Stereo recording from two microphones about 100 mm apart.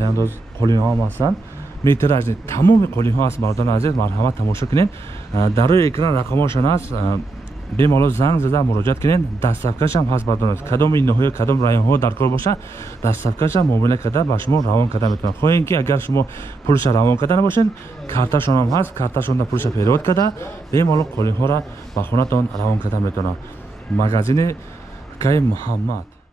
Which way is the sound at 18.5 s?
35° left (ahead or behind).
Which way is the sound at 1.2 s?
40° right (ahead or behind).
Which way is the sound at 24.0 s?
35° left (ahead or behind).